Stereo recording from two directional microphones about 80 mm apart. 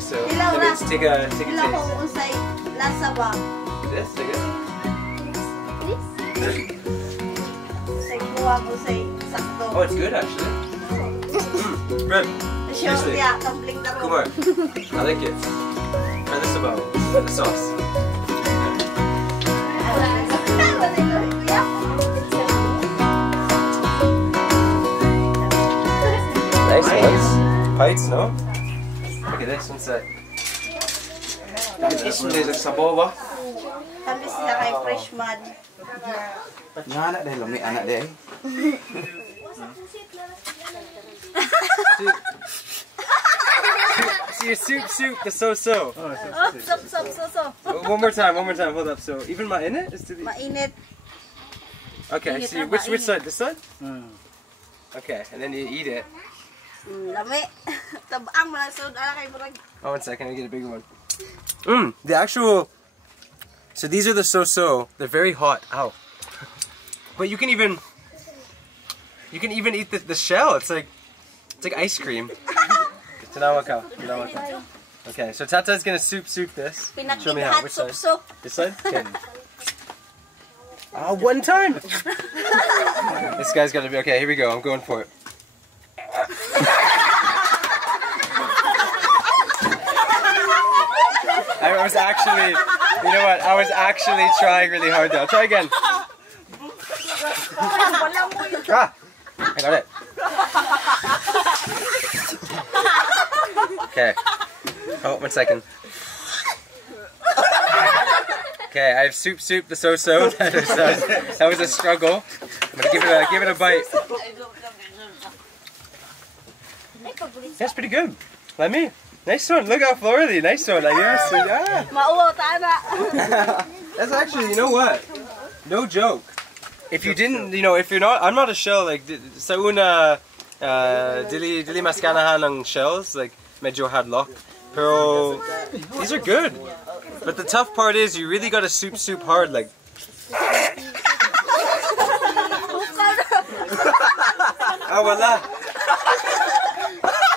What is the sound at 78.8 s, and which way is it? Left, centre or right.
Speech, left.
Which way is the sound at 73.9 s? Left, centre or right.
Left.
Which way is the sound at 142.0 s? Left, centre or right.
Right.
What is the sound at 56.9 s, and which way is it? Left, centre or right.
Speech, left.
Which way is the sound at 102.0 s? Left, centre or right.
Centre.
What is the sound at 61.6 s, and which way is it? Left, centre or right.
Speech, right.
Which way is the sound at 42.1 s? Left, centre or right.
Left.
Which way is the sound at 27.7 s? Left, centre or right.
Left.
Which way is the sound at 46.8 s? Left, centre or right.
Left.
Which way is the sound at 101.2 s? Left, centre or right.
Centre.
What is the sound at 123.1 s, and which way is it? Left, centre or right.
Speech, right.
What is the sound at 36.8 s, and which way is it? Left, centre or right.
Speech, left.